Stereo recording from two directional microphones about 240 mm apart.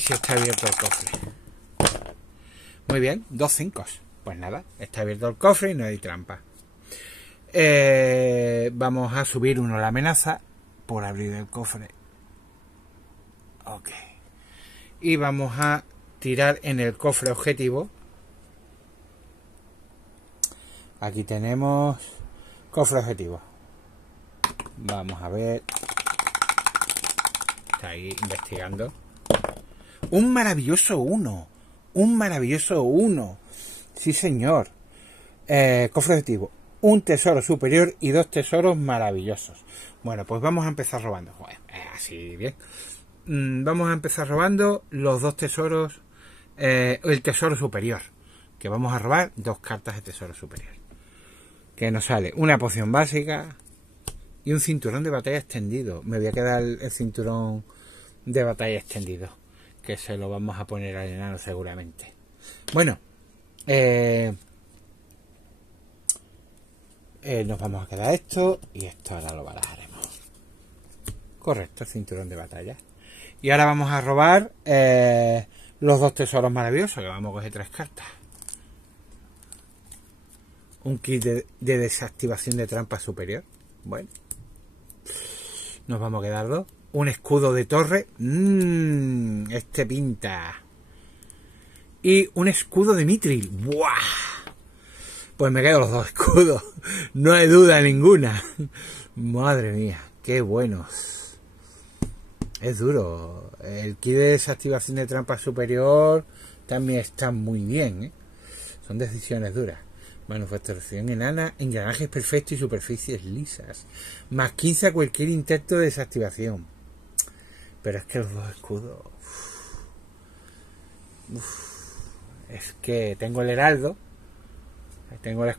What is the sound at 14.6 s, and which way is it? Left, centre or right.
Speech, centre.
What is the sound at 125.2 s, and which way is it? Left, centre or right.
Speech, centre.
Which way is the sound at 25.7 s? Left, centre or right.
Left.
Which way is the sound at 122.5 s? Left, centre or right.
Centre.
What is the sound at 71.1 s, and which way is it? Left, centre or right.
Speech, centre.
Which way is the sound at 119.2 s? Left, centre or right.
Centre.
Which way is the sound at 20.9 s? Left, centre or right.
Centre.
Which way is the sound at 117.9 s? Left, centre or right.
Centre.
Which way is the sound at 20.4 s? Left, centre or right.
Centre.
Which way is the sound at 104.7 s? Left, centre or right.
Centre.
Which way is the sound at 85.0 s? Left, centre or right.
Centre.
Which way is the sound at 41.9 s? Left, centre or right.
Centre.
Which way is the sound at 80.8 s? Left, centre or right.
Centre.